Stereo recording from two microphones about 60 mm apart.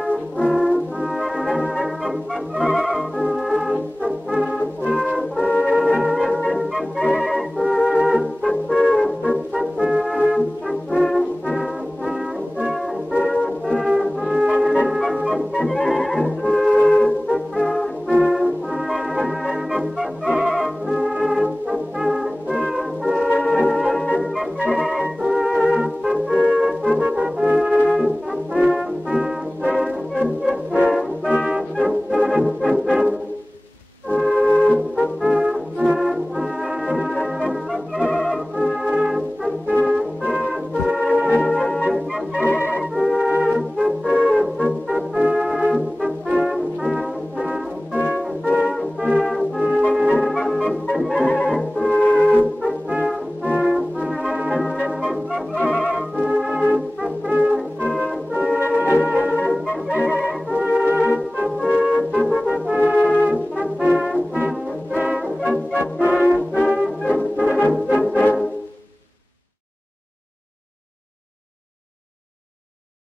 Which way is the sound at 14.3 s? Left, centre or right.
Centre.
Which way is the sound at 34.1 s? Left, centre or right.
Right.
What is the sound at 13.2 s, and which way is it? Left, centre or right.
Brass instrument, centre.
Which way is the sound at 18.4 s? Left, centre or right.
Centre.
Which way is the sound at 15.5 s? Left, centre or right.
Centre.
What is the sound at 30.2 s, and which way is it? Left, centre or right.
Music, right.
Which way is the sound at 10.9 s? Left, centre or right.
Centre.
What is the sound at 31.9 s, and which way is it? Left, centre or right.
Music, centre.